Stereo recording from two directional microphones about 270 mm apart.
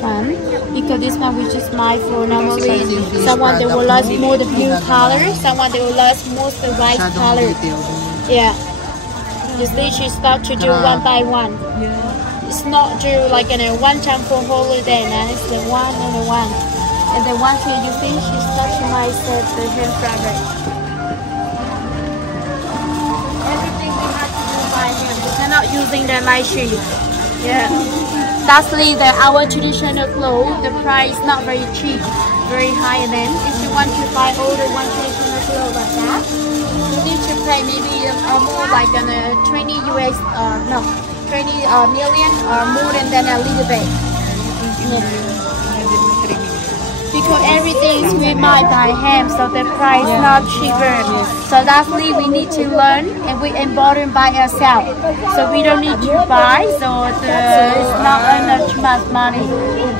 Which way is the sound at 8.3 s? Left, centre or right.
Left.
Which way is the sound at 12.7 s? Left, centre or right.
Left.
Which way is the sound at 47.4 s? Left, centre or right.
Left.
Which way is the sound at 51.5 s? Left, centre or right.
Centre.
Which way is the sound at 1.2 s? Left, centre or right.
Left.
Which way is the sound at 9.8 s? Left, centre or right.
Left.